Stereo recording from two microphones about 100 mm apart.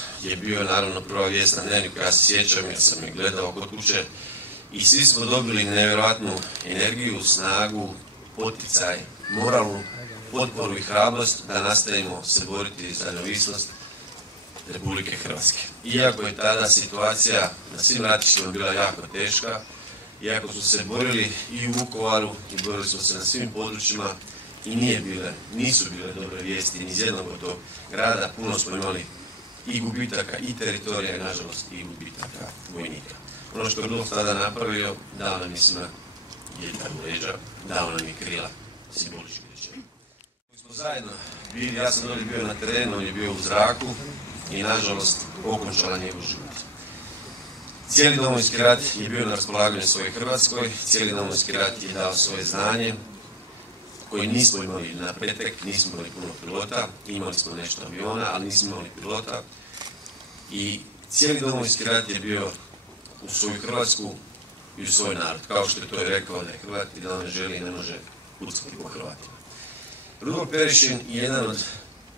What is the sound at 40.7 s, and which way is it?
A man's voice, 20° right (ahead or behind).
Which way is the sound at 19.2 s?
20° right (ahead or behind).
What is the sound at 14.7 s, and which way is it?
A man's voice, 20° right (ahead or behind).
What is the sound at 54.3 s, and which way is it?
A man's voice, 20° right (ahead or behind).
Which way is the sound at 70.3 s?
20° right (ahead or behind).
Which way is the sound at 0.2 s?
20° right (ahead or behind).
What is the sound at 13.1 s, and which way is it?
A man's voice, centre (ahead or behind).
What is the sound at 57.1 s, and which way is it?
A man's voice, 20° right (ahead or behind).